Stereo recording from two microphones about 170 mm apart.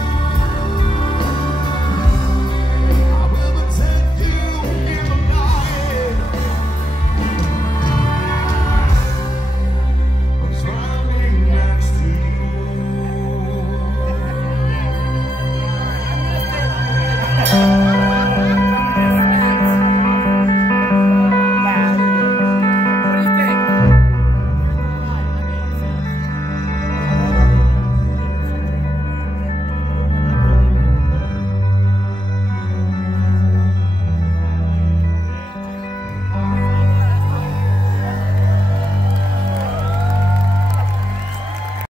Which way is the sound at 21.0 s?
20° left (ahead or behind).